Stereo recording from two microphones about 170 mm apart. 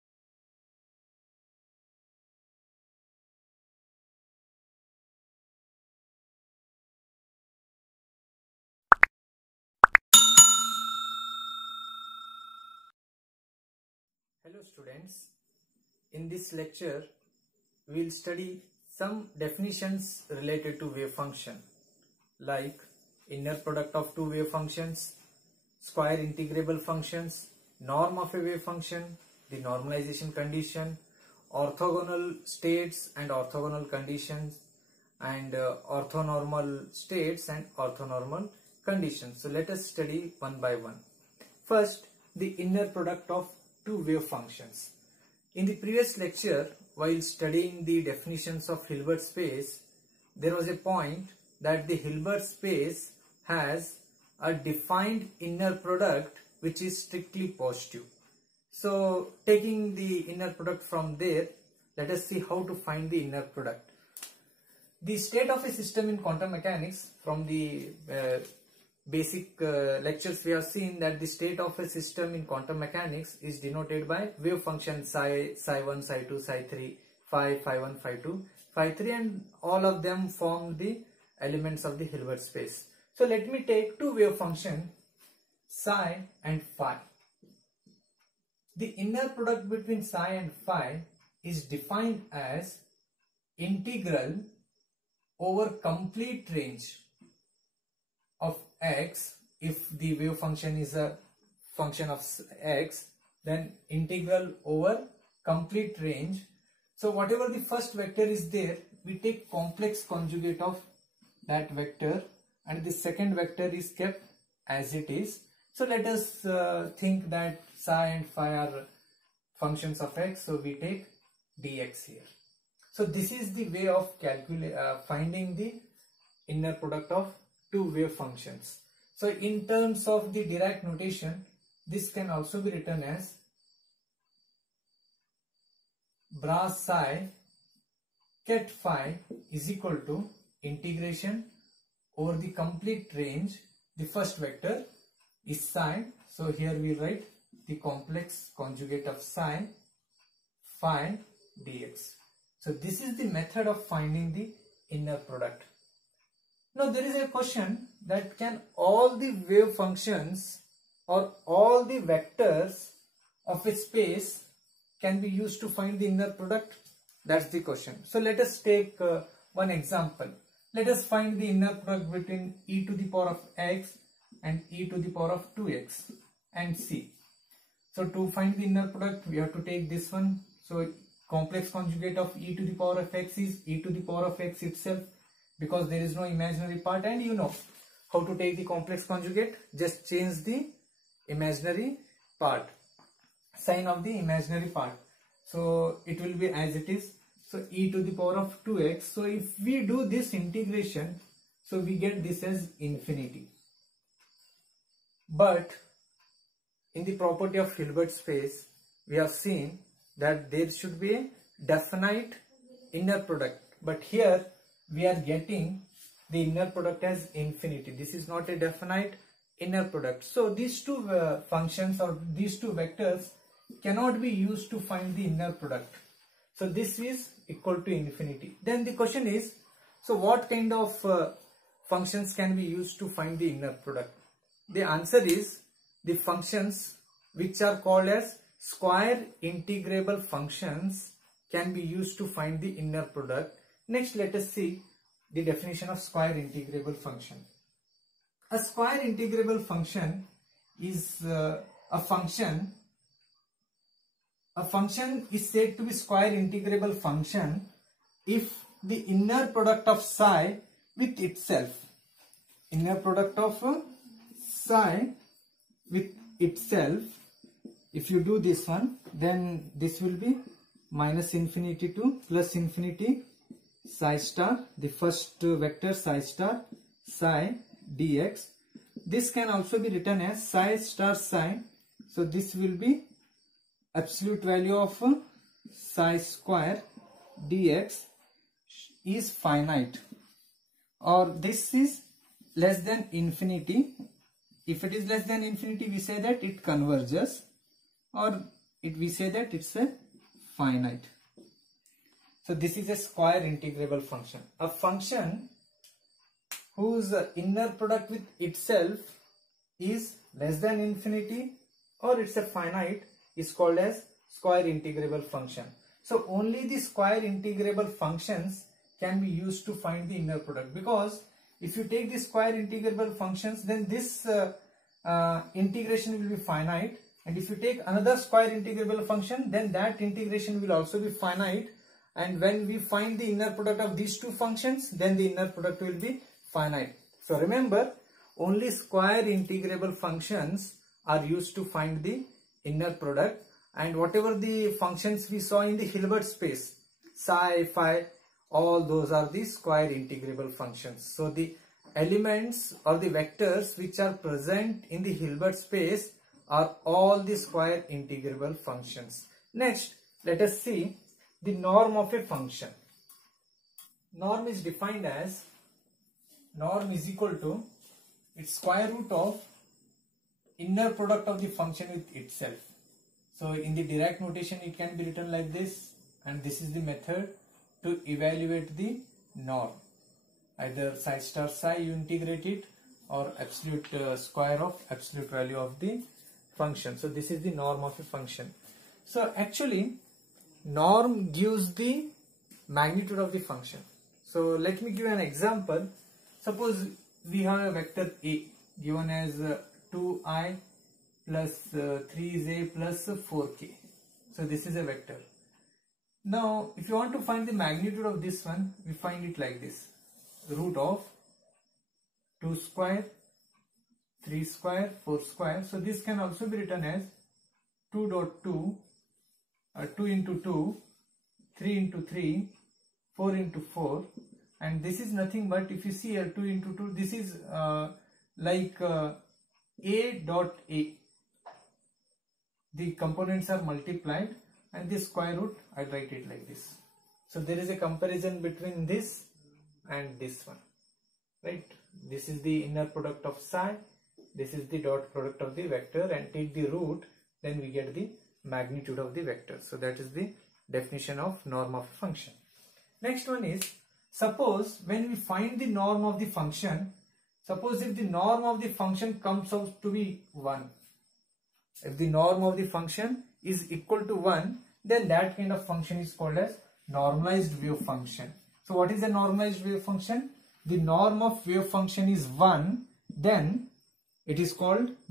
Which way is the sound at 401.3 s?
10° right (ahead or behind).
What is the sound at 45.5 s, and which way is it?
Speech, 15° right (ahead or behind).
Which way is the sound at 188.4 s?
10° right (ahead or behind).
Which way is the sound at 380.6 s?
30° right (ahead or behind).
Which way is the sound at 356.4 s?
15° right (ahead or behind).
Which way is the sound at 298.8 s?
35° right (ahead or behind).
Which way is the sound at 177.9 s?
15° right (ahead or behind).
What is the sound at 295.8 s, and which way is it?
Speech, 30° right (ahead or behind).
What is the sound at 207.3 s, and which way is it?
Speech, 10° right (ahead or behind).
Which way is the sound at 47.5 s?
15° right (ahead or behind).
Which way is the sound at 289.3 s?
25° right (ahead or behind).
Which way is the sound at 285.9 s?
35° right (ahead or behind).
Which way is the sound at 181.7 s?
10° right (ahead or behind).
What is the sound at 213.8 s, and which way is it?
Speech, 10° right (ahead or behind).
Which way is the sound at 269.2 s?
25° right (ahead or behind).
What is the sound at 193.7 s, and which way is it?
Speech, 15° right (ahead or behind).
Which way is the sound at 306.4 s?
20° right (ahead or behind).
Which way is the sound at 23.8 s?
15° right (ahead or behind).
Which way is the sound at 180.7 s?
Centre (ahead or behind).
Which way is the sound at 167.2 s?
20° right (ahead or behind).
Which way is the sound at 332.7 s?
20° right (ahead or behind).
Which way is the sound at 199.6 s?
Centre (ahead or behind).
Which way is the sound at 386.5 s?
10° right (ahead or behind).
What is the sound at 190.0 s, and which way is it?
Speech, 15° right (ahead or behind).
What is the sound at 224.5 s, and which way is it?
Speech, 10° right (ahead or behind).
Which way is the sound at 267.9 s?
40° right (ahead or behind).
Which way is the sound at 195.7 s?
5° right (ahead or behind).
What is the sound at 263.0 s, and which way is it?
Speech, 25° right (ahead or behind).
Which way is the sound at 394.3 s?
20° right (ahead or behind).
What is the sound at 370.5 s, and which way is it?
Speech, 25° right (ahead or behind).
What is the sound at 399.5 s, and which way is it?
Speech, 10° right (ahead or behind).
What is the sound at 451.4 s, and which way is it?
Speech, 15° right (ahead or behind).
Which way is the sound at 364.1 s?
15° right (ahead or behind).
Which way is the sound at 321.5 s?
20° right (ahead or behind).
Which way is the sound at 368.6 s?
35° right (ahead or behind).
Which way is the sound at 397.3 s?
10° right (ahead or behind).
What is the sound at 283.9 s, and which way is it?
Speech, 30° right (ahead or behind).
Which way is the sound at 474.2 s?
30° right (ahead or behind).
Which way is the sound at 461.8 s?
15° right (ahead or behind).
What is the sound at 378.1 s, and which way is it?
Speech, 20° right (ahead or behind).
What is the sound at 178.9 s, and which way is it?
Speech, 5° right (ahead or behind).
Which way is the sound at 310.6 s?
20° right (ahead or behind).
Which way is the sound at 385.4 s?
15° right (ahead or behind).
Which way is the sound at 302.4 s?
40° right (ahead or behind).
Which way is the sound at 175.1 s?
10° right (ahead or behind).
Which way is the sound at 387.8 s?
30° right (ahead or behind).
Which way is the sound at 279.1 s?
30° right (ahead or behind).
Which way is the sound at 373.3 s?
30° right (ahead or behind).